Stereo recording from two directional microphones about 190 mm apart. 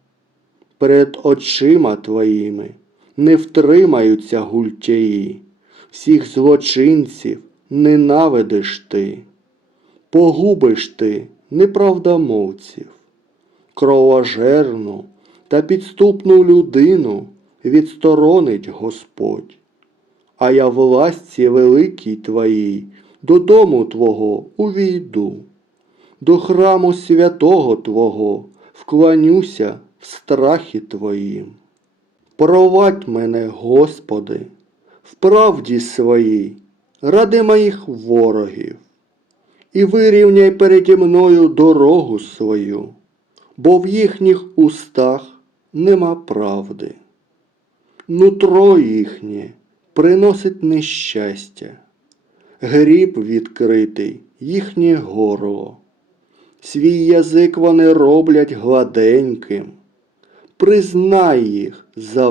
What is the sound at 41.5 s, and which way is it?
Speech, 40° right (ahead or behind).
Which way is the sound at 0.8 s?
30° right (ahead or behind).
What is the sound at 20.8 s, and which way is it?
Speech, 30° right (ahead or behind).